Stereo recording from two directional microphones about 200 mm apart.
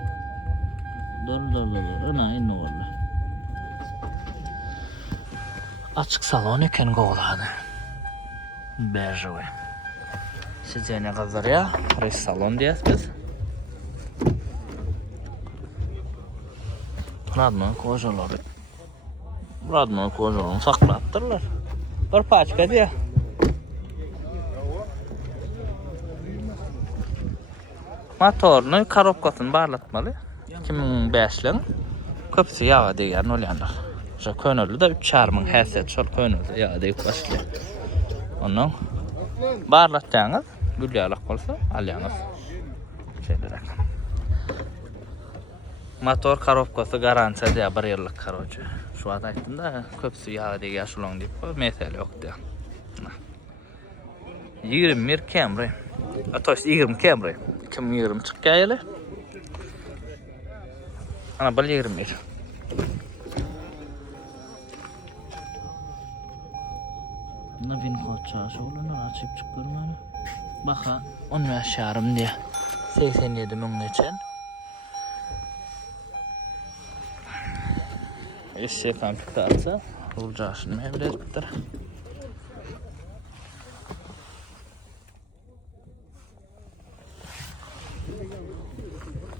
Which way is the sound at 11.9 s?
45° right (ahead or behind).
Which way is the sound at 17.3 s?
40° right (ahead or behind).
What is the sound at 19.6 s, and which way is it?
Speech, 25° right (ahead or behind).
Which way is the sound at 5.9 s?
30° right (ahead or behind).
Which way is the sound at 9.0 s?
Centre (ahead or behind).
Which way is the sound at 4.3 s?
20° right (ahead or behind).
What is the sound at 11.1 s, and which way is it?
Speech, 15° right (ahead or behind).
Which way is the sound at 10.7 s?
5° right (ahead or behind).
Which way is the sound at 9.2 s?
10° right (ahead or behind).